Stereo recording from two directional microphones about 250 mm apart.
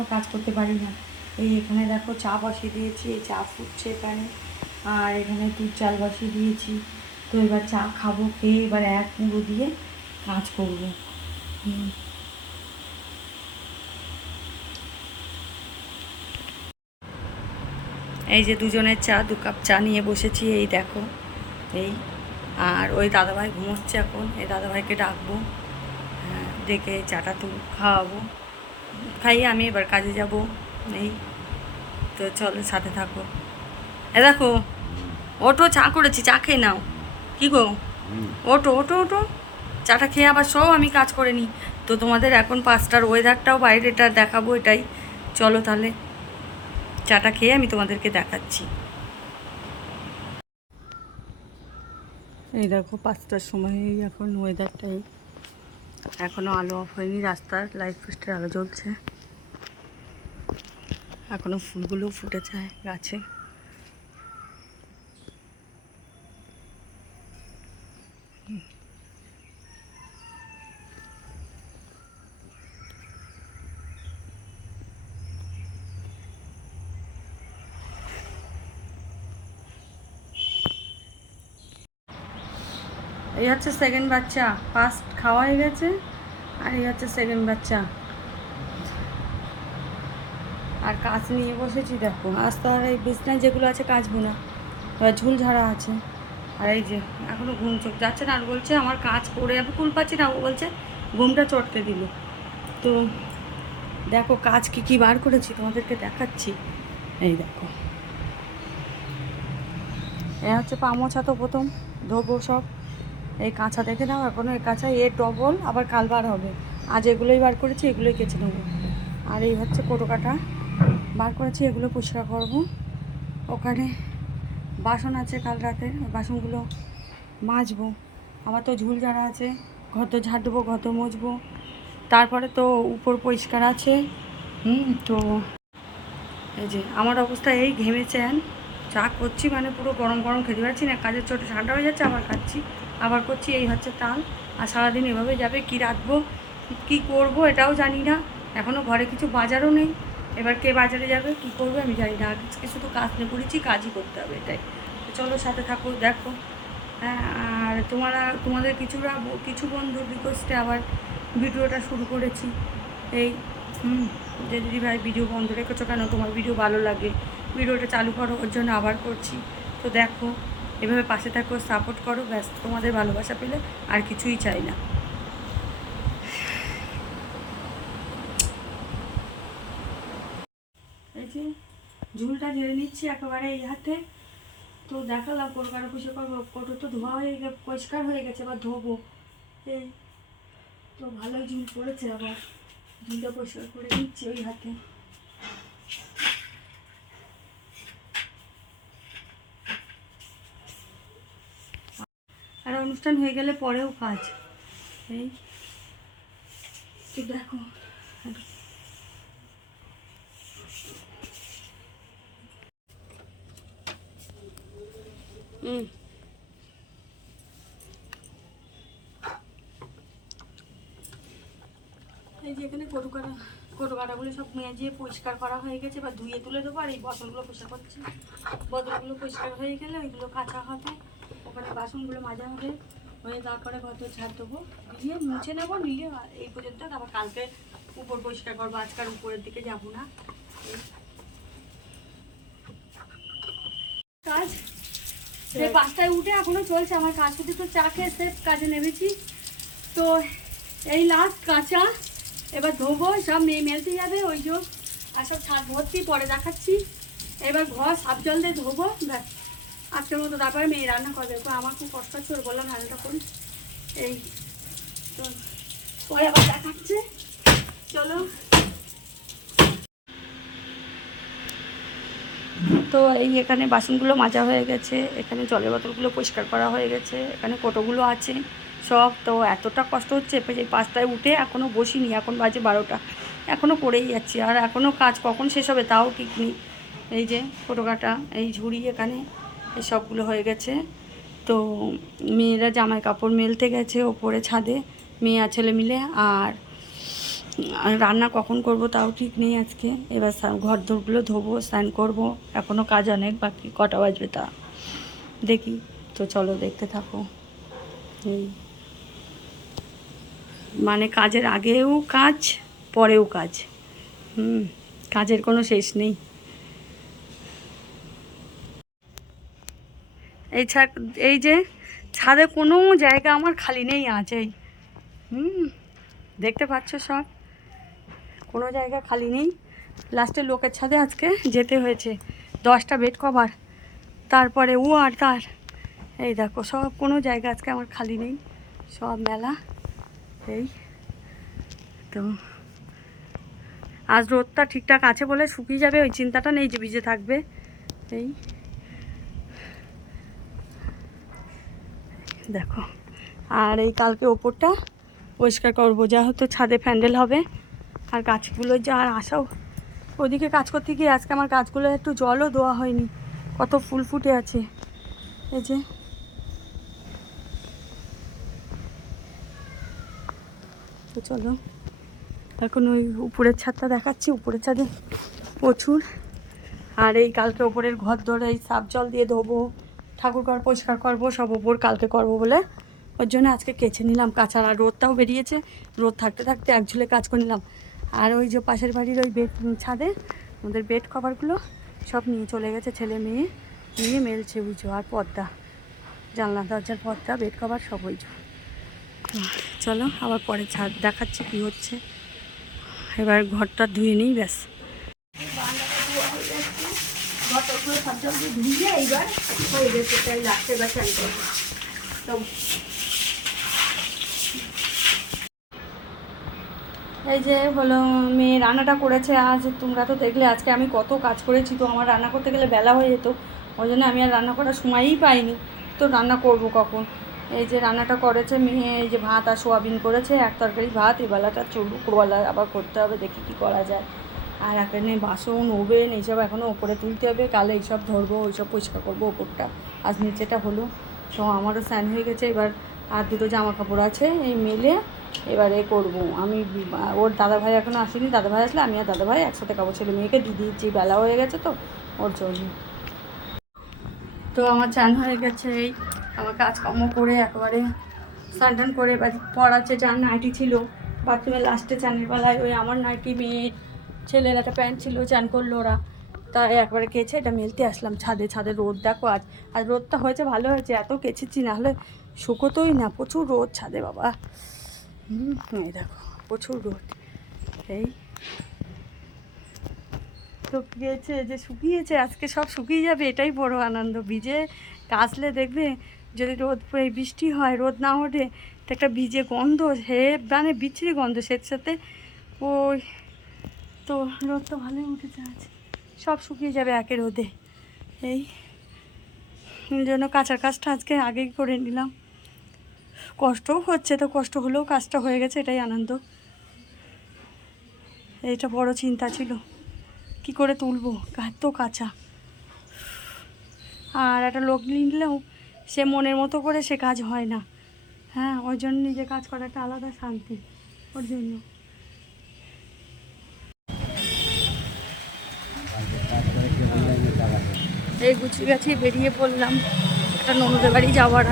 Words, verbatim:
কাজ করতে পারি না। এই এখানে দেখো চা বসিয়ে দিয়েছি, এই চা ফুটছে এখানে, আর এখানে দুধ চাল বসিয়ে দিয়েছি। তো এবার চা খাবো, খেয়ে এবার এক মুড়ো দিয়ে কাজ করবো। এই যে দুজনের চা, দু কাপ চা নিয়ে বসেছি, এই দেখো এই। আর ওই দাদাভাই ঘুমোচ্ছে এখন, এই দাদাভাইকে ডাকবো, হ্যাঁ ডেকে চাটা তো খাওয়াবো, খাইয়ে আমি এবার কাজে যাব। এই তো চলো সাথে থাকো। এ দেখো ওটো, চা করেছি, চা খেয়ে নাও। কি গো ওটো ওটো ওটো, চাটা খেয়ে আবার সব আমি কাজ করে নিই। তো তোমাদের এখন পাঁচটার ওয়েদারটাও বাইরেটা দেখাবো, এটাই। চলো তাহলে চাটা খেয়ে আমি তোমাদেরকে দেখাচ্ছি। এই দেখো পাঁচটার সময় এখন ওয়েদারটাই, এখনও আলো অফ হয়নি, রাস্তার লাইট পোস্টের আলো জ্বলছে, এখনও ফুলগুলো ফুটে যায় গাছে। এই হচ্ছে সেকেন্ড বাচ্চা, ফার্স্ট খাওয়া হয়ে গেছে, আর এই হচ্ছে সেকেন্ড বাচ্চা। আর কাজ নিয়ে বসেছি, দেখো আজ তো আর এই বিছনায় যেগুলো আছে কাচবো না, এবার ঝুল ঝাড়া আছে। আর এই যে এখনও ঘুম চোখ যাচ্ছে না, আর বলছে আমার কাজ করে আমি কুল পাচ্ছি না, ও বলছে ঘুমটা চড়তে দিল। তো দেখো কাজ কী কী বার করেছি তোমাদেরকে দেখাচ্ছি। এই দেখো এ হচ্ছে পা মোছা, তো প্রথম ধোবো সব। এই কাঁচা দেখে নাও, এখনও এই কাঁচা এ ডবল, আবার কাল বার হবে। আজ এগুলোই বার করেছি, এগুলোই কেচে নেবো। আর এই হচ্ছে কোটো কাটা বার করেছি, এগুলো পরিষ্কার করবো। ওখানে বাসন আছে কাল রাতের, বাসনগুলো মাজবো। আবার তো ঝুল ঝাড়া আছে, ঘর তো ঝাড় দেবো, ঘর তো মুছবো। তারপরে তো উপর পরিষ্কার আছে। হুম তো এই যে আমার অবস্থা এই, ঘেমেছেন চা করছি, মানে পুরো গরম গরম খেতে পারছি না, কাজের চোটে ঠান্ডা হয়ে যাচ্ছে, আবার খাচ্ছি আবার করছি, এই হচ্ছে টান। আর সারাদিন এভাবে যাবে, কি রাখবো কি করব এটাও জানি না। এখনও ঘরে কিছু বাজারও নেই, এবার কে বাজারে যাবে কি করবে আমি জানি না। আজকে শুধু কাজ নিয়ে পড়েছি, কাজই করতে হবে, এটাই। তো চলো সাথে থাকো, দেখো। হ্যাঁ আর তোমরা তোমাদের কিছুরা কিছু বন্ধুর রিকোয়েস্টে আবার ভিডিওটা শুরু করেছি। এই হুম যে দিদি ভাই ভিডিও বন্ধ রেখেছো কেন, তোমার ভিডিও ভালো লাগে, ভিডিওটা চালু করো, ওর জন্য আবার করছি। তো দেখো এভাবে পাশে থাকো, সাপোর্ট করো, ব্যাস তোমাদের ভালোবাসা পেলে আর কিছুই চাই না। এই যে ঝুলটা ঝেড়ে নিচ্ছি একেবারে এই হাতে। তো দেখালাম কলকাতা পুষে করবো, কোটো তো ধোয়া হয়ে গেছে, পরিষ্কার হয়ে গেছে, এবার ধোবো। এই তো ভালোই ঝুল পড়েছে, আবার ঝুলটা পরিষ্কার করে নিচ্ছি ওই হাতে। আর অনুষ্ঠান হয়ে গেলে পরেও কাজ। এই তো দেখো হুম এই যে এখানে কোটো কাটা কোটো কাটাগুলো সব মেজে পরিষ্কার করা হয়ে গেছে, বা ধুয়ে তুলে দেবো। আর এই বোতলগুলো পরিষ্কার করছি, বোতলগুলো পরিষ্কার হয়ে গেলে ওইগুলো কাঁচা হবে, ওখানে বাসনগুলো মাজা হবে, হয়ে তারপরে ঘর ঝাড় দেবো, দিয়ে মুছে নেবো, নিয়ে এই পর্যন্ত। তারপর কালকে উপর পরিষ্কার করবো, আজকাল উপরের দিকে যাবো না। কাজ সেই পাঁচটায় উঠে এখনো চলছে আমার কাজ, শুধু তো চা খেয়ে সে কাজে নেমেছি। তো এই লাস্ট কাঁচা, এবার ধোবো, সব মেয়ে মেলতে যাবে ওই যে, আর সব ছাদ ভর্তি, পরে দেখাচ্ছি। এবার ঘর সাফ জল দিয়ে ধোবো, ব্যাস আজকের মতো। তারপরে মেয়ে রান্না করবে, আমার খুব কষ্ট হচ্ছে, ওর বললাম রান্নাটা করি। এই তো পরে আবার দেখাচ্ছে, চলো। তো এই এখানে বাসনগুলো মাজা হয়ে গেছে, এখানে জলের বোতলগুলো পরিষ্কার করা হয়ে গেছে, এখানে কোটোগুলো আছে সব। তো এতটা কষ্ট হচ্ছে, এই পাঁচটায় উঠে এখনও বসিনি, এখন বাজে বারোটা, এখনও করেই যাচ্ছি। আর এখনও কাজ কখন শেষ হবে তাও ঠিক নেই। এই যে কোটো কাটা, এই ঝুড়ি, এখানে এই সবগুলো হয়ে গেছে। তো মেয়েরা জামাই কাপড় মেলতে গেছে ওপরে ছাদে, মেয়ে আর ছেলে মিলে। আর রান্না কখন করব তাও ঠিক নেই আজকে। এবার ঘর দোরগুলো ধোবো, স্নান করব, এখনও কাজ অনেক বাকি। কটা বাজবে তা দেখি। তো চলো দেখতে থাকো। এই মানে কাজের আগেও কাজ, পরেও কাজ, হুম কাজের কোনো শেষ নেই। এই ছা এই যে ছাদে কোনো জায়গা আমার খালি নেই আছেই, হুম দেখতে পাচ্ছ সব, কোনো জায়গা খালি নেই। লাস্টে লোকের ছাদে আজকে যেতে হয়েছে, দশটা বেড কভার, তারপরে ও আর তার, এই দেখো সব, কোনো জায়গা আজকে আমার খালি নেই, সব মেলা। এই তো আজ রোদটা ঠিকঠাক আছে বলে শুকিয়ে যাবে, ওই চিন্তাটা নেই যে ভিজে থাকবে। এই দেখো, আর এই কালকে ওপরটা পরিষ্কার করবো, যা হয়তো ছাদে প্যান্ডেল হবে। আর গাছগুলো যা আর আসাও, ওদিকে কাজ করতে গিয়ে আজকে আমার গাছগুলো একটু জলও দেওয়া হয়নি, কত ফুল ফুটে আছে। এই যে তো চলো এখন ওই উপরের ছাদটা দেখাচ্ছি, উপরের ছাদে প্রচুর। আর এই কালকে ওপরের ঘর ধরে এই সাফ জল দিয়ে ধোবো, ঠাকুর ঘর পরিষ্কার করবো, সব ওপর কালকে করবো বলে ওর জন্য আজকে কেচে নিলাম কাঁচার। আর রোদটাও বেরিয়েছে, রোদ থাকতে থাকতে এক ঝুলে কাজ করে নিলাম। আর ওই যে পাশের বাড়ির ওই বেড ছাদে আমাদের বেড কভারগুলো সব নিয়ে চলে গেছে, ছেলে মেয়ে নিয়ে মেলছে বুঝো। আর পর্দা, জানলা দরজার পর্দা, বেড কভার সব বুঝো। চলো আবার পরে ছাদ দেখাচ্ছে কী হচ্ছে। এবার ঘরটা ধুয়ে নিই, ব্যাস। ঘরটাগুলো সব জল দিয়ে ধুয়ে এইবার হয়ে গেছে, তাই লাগছে এবার চান করবো। তো এই যে হলো মেয়ে রান্নাটা করেছে আজ, তোমরা তো দেখলে আজকে আমি কত কাজ করেছি। তো আমার রান্না করতে গেলে বেলা হয়ে যেত, ওই জন্য আমি আর রান্না করার সময়ই পাইনি। তো রান্না করব কখন, এই যে রান্নাটা করেছে মেয়ে, এই যে ভাত আর সোয়াবিন করেছে, এক তরকারি ভাত। এবেলাটা চলুক, বেলা আবার করতে হবে, দেখি কী করা যায়। আর এখানে বাসন, ওভেন এইসব এখনও ওপরে তুলতে হবে, কালে এইসব ধরবো, ওইসব পরিষ্কার করবো ওপরটা। আজ নিচেটা হলো, তো আমারও স্নান হয়ে গেছে। এবার আর দুটো জামা কাপড় আছে, এই মেলে এবারে করব। আমি ওর দাদাভাই এখনও আসেনি, দাদাভাই আসলে আমি আর দাদাভাই একসাথে খাবো, ছেলে মেয়েকে দিয়ে দিয়েছি, বেলা হয়ে গেছে তো ওর জন্য। তো আমার চান হয়ে গেছে, এই আমার কাজকর্ম করে একেবারে স্নান টান করে এবার পড়াচ্ছে। চান নাইটি ছিল বাথরুমে লাস্টে চানের বেলায়, ওই আমার নাইটি, মেয়ে ছেলের একটা প্যান্ট ছিল, চান করলো ওরা, তাই একবারে কেচে এটা মেলতে আসলাম ছাদে। ছাদে রোদ দেখো আজ, আজ রোদটা হয়েছে ভালো হয়েছে, এত কেচেছি, নাহলে শুকোতোই না, প্রচুর রোদ ছাদে বাবা। হুম এই দেখো প্রচুর রোদ। এই তো গিয়েছে যে শুকিয়েছে, আজকে সব শুকিয়ে যাবে, এটাই বড় আনন্দ। ভিজে কাচলে দেখবে যদি রোদ এই বৃষ্টি হয়, রোদ না ওঠে, তো একটা ভিজে গন্ধ, হে মানে বিচ্ছিরি গন্ধ, সের সাথে ওই। তো রোদ তো ভালোই উঠেছে আজ, সব শুকিয়ে যাবে একে রোদে। এই জন্য কাঁচার কাজটা আজকে আগেই করে নিলাম। কষ্টও হচ্ছে, তো কষ্ট হলেও কাজটা হয়ে গেছে, এটাই আনন্দ। এইটা বড় চিন্তা ছিল, কি করে তুলবো তো কাঁচা। আর একটা লোক নিলেও সে মনের মতো করে সে কাজ হয় না, হ্যাঁ ওই জন্য নিজে কাজ করা একটা আলাদা শান্তি ওর জন্য। এই গুছিয়ে গাছিয়ে বেরিয়ে পড়লাম, একটা ননদের বাড়ি যাওয়ার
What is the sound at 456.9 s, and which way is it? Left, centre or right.
A woman's voice, centre.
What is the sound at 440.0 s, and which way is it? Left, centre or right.
A woman's voice, centre.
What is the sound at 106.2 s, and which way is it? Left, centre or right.
A woman's voice, centre.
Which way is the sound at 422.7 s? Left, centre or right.
Right.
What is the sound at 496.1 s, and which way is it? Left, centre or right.
Speech, centre.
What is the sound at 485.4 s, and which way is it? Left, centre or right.
Speech, centre.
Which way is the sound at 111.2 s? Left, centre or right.
Centre.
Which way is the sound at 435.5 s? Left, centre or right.
Centre.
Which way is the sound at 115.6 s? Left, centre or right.
Centre.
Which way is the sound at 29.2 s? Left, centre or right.
Centre.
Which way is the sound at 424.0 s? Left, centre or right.
Centre.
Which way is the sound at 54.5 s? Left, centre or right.
Centre.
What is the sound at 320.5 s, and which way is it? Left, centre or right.
Speech, centre.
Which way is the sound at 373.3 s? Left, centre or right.
Centre.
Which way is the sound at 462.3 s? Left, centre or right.
Centre.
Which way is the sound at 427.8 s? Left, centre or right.
Centre.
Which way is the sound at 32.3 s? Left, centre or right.
Centre.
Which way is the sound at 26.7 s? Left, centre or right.
Centre.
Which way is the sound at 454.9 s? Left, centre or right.
Centre.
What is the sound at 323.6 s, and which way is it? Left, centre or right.
Speech, centre.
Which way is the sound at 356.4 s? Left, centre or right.
Centre.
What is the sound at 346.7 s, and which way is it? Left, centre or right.
Speech, centre.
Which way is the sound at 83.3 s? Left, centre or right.
Centre.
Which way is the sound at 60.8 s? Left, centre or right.
Centre.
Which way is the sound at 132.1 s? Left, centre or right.
Centre.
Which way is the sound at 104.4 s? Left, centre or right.
Right.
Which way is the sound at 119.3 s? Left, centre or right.
Centre.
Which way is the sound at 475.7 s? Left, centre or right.
Centre.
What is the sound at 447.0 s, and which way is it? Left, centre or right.
A woman's voice, centre.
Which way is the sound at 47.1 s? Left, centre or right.
Centre.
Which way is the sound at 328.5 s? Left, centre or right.
Centre.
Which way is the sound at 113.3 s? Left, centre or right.
Centre.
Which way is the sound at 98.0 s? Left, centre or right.
Centre.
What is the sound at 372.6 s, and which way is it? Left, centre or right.
A woman's voice, right.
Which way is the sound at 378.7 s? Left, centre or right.
Centre.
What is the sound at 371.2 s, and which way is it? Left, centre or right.
A woman's voice, centre.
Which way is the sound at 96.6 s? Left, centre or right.
Centre.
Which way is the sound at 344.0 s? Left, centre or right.
Centre.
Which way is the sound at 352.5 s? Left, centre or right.
Centre.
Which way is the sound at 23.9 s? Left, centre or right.
Centre.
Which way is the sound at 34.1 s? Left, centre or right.
Centre.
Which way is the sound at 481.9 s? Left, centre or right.
Centre.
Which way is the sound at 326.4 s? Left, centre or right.
Centre.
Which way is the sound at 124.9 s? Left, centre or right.
Centre.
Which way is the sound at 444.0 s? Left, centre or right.
Right.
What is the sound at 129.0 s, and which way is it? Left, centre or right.
A woman's voice, right.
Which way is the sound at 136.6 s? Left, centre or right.
Centre.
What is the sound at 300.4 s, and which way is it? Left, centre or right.
Speech, right.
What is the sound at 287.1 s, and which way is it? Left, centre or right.
A woman's voice, centre.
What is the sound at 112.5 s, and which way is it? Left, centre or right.
A woman's voice, right.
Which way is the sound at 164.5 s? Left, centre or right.
Centre.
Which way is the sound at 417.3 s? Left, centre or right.
Centre.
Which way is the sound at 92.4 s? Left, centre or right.
Right.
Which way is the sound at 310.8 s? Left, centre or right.
Centre.